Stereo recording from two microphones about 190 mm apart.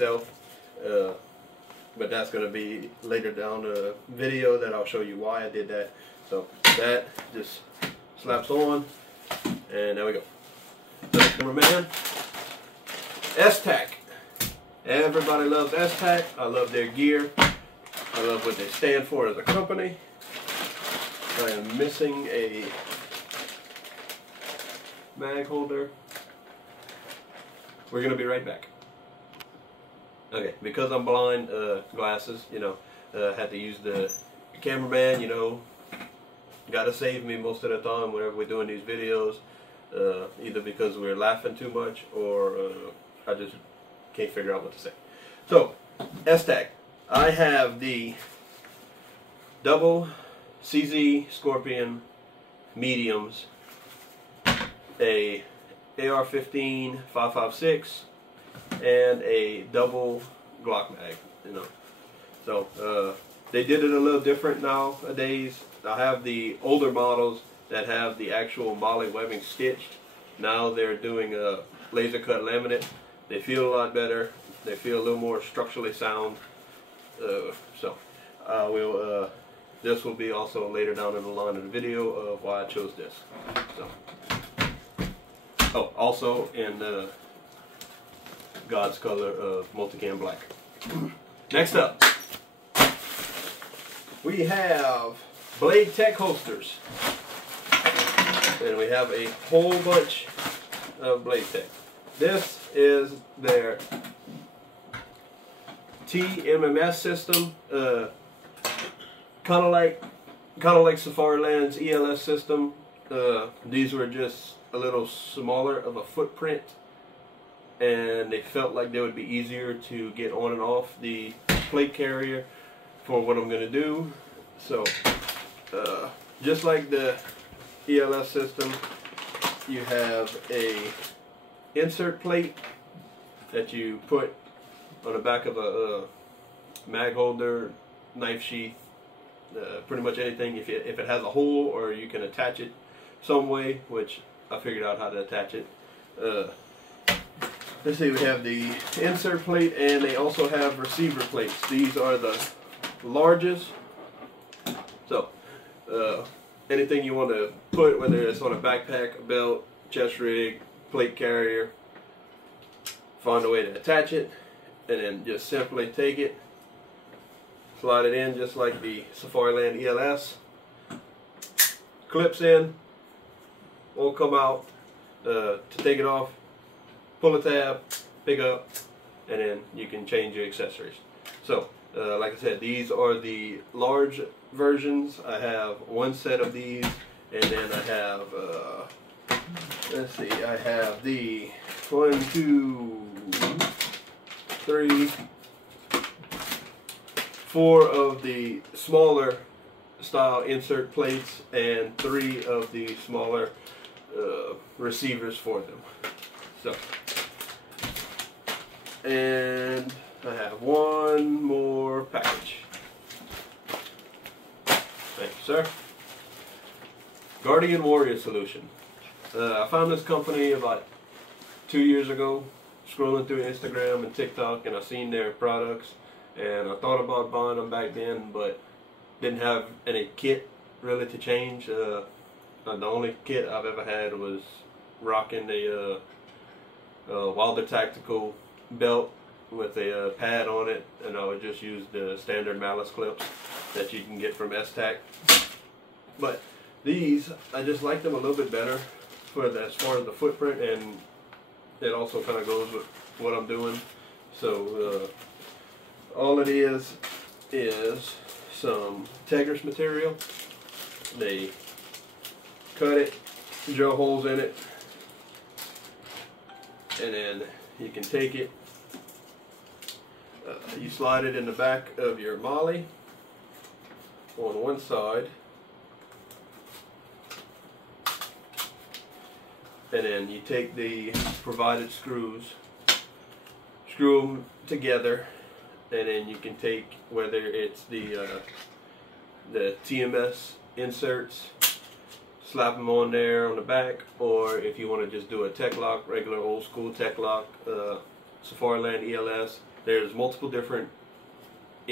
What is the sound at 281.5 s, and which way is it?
Speech, centre (ahead or behind).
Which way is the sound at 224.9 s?
5° left (ahead or behind).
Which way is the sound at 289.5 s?
5° left (ahead or behind).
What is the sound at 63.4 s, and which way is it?
Speech, 5° left (ahead or behind).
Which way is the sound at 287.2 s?
5° left (ahead or behind).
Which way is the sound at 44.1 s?
Centre (ahead or behind).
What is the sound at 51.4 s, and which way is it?
Speech, centre (ahead or behind).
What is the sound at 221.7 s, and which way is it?
Speech, 5° left (ahead or behind).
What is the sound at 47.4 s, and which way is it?
Speech, centre (ahead or behind).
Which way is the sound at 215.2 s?
5° left (ahead or behind).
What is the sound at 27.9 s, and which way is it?
Speech, centre (ahead or behind).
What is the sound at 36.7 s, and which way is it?
Speech, 5° left (ahead or behind).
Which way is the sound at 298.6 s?
5° left (ahead or behind).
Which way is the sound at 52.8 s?
5° left (ahead or behind).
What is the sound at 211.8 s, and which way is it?
Drawer open or close, centre (ahead or behind).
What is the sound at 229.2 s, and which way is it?
Speech, 5° left (ahead or behind).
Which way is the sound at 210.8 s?
Centre (ahead or behind).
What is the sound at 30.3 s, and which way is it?
Speech, centre (ahead or behind).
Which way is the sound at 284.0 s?
5° left (ahead or behind).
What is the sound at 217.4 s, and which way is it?
Speech, 5° left (ahead or behind).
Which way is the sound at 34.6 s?
Centre (ahead or behind).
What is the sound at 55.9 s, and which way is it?
Speech, 5° left (ahead or behind).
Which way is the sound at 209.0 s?
5° left (ahead or behind).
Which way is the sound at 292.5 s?
5° left (ahead or behind).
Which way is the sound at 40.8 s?
Centre (ahead or behind).